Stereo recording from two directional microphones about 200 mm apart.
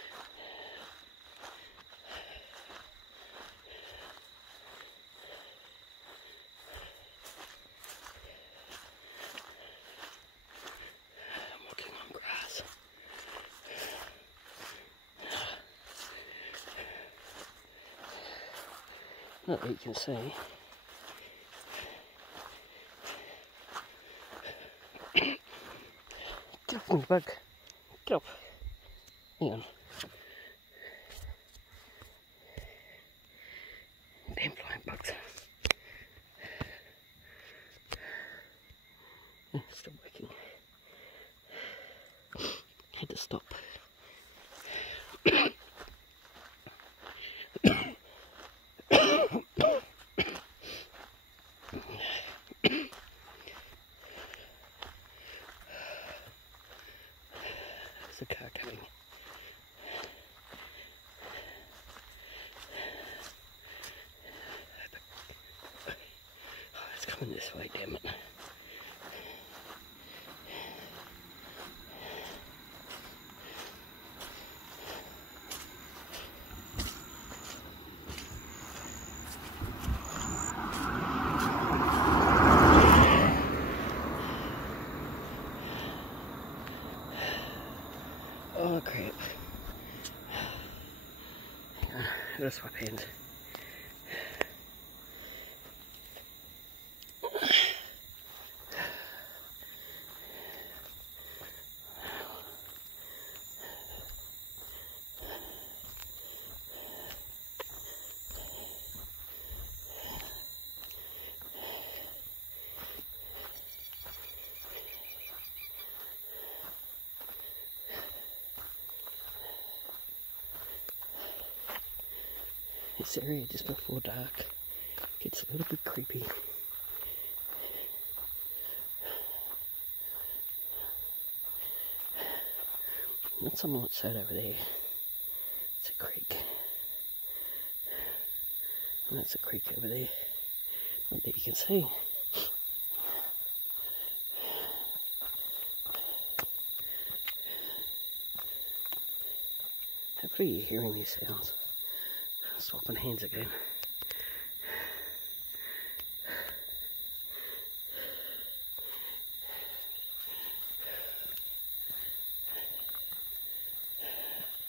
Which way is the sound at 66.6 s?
35° left (ahead or behind).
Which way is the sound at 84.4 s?
5° left (ahead or behind).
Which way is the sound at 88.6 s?
35° left (ahead or behind).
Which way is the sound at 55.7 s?
40° left (ahead or behind).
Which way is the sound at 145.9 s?
15° right (ahead or behind).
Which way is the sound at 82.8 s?
35° left (ahead or behind).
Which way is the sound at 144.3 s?
25° right (ahead or behind).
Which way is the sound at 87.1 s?
30° left (ahead or behind).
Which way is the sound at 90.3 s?
35° left (ahead or behind).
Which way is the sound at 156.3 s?
20° left (ahead or behind).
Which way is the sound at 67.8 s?
30° left (ahead or behind).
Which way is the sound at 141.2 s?
20° right (ahead or behind).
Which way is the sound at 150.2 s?
20° right (ahead or behind).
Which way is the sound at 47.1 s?
30° left (ahead or behind).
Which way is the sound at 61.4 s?
25° left (ahead or behind).